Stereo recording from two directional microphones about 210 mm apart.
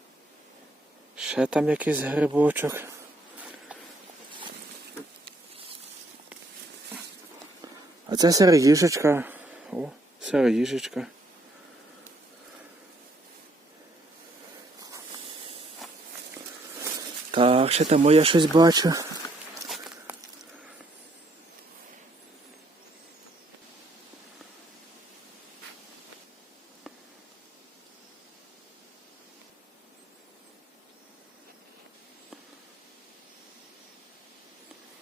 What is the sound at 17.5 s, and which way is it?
Speech, 30° right (ahead or behind).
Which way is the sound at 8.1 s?
15° right (ahead or behind).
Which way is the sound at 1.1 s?
5° right (ahead or behind).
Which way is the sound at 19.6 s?
Centre (ahead or behind).